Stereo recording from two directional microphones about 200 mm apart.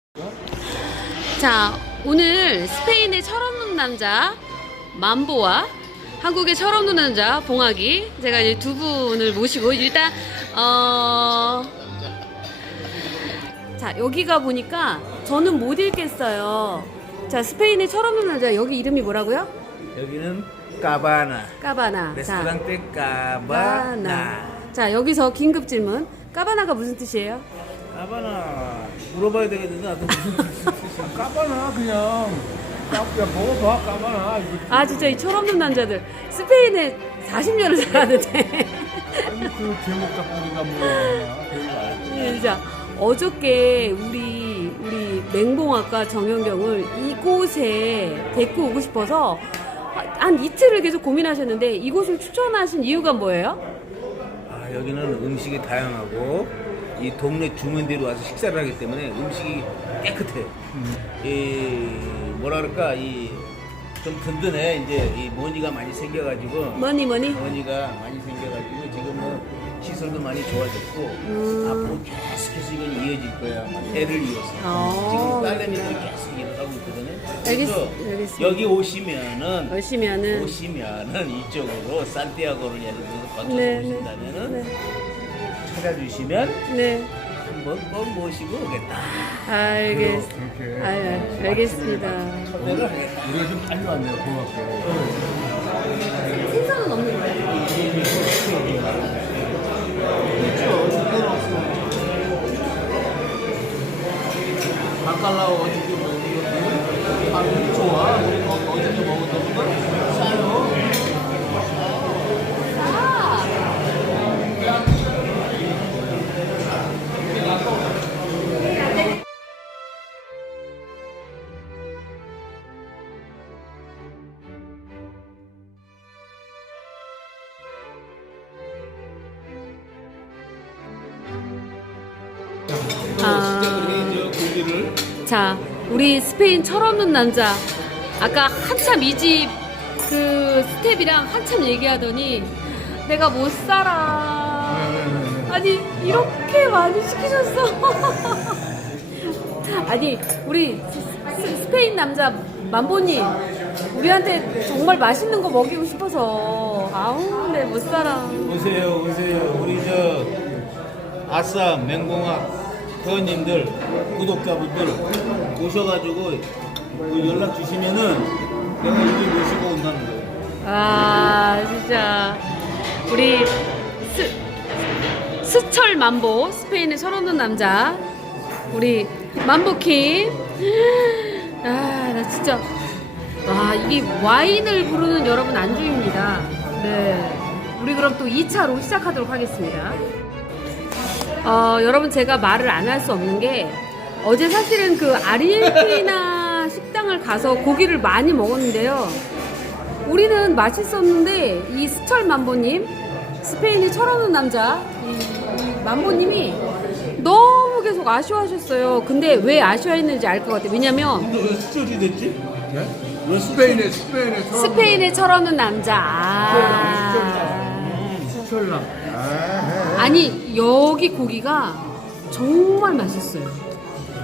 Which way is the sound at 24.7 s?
20° right (ahead or behind).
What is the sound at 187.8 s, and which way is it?
Speech, 10° right (ahead or behind).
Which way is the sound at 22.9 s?
15° left (ahead or behind).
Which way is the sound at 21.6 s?
10° right (ahead or behind).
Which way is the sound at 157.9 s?
5° right (ahead or behind).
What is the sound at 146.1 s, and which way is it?
A woman's voice, 5° right (ahead or behind).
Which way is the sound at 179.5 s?
5° right (ahead or behind).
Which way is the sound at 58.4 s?
Centre (ahead or behind).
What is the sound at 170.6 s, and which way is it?
A woman's voice, 5° right (ahead or behind).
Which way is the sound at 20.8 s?
10° left (ahead or behind).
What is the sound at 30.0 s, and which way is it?
A woman's voice, 5° right (ahead or behind).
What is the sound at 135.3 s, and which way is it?
A woman's voice, 10° right (ahead or behind).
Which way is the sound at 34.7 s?
10° right (ahead or behind).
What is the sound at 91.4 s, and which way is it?
A man's voice, 10° right (ahead or behind).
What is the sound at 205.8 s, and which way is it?
A woman's voice, 15° right (ahead or behind).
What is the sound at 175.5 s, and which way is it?
A woman's voice, 10° right (ahead or behind).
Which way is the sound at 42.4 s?
10° right (ahead or behind).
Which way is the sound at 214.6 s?
10° right (ahead or behind).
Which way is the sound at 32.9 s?
5° right (ahead or behind).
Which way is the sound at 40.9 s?
10° right (ahead or behind).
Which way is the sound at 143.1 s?
Centre (ahead or behind).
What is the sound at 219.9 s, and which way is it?
A woman's voice, 5° right (ahead or behind).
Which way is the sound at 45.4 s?
10° right (ahead or behind).